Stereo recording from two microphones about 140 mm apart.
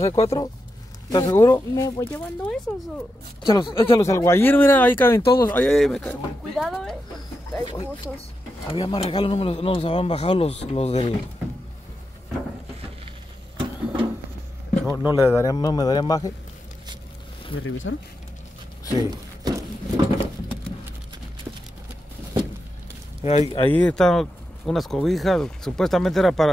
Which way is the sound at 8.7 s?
35° left (ahead or behind).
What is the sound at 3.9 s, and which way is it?
Speech, 20° left (ahead or behind).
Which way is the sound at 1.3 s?
20° left (ahead or behind).